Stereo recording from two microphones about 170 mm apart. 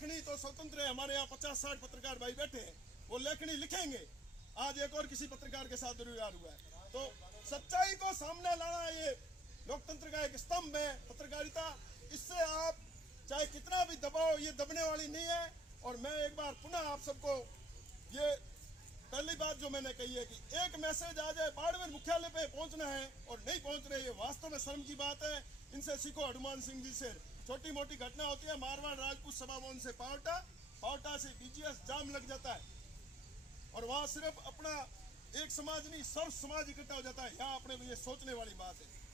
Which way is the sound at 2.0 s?
Centre (ahead or behind).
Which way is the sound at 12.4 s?
5° left (ahead or behind).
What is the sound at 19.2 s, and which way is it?
Speech, 25° left (ahead or behind).